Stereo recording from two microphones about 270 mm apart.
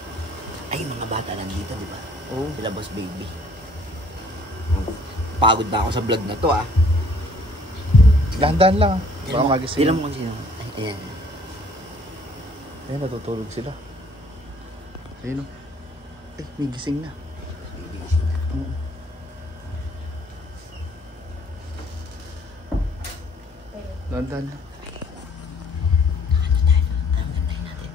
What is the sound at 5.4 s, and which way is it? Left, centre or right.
Speech, centre.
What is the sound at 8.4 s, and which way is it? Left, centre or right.
Speech, right.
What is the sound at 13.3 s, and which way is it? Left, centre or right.
Speech, right.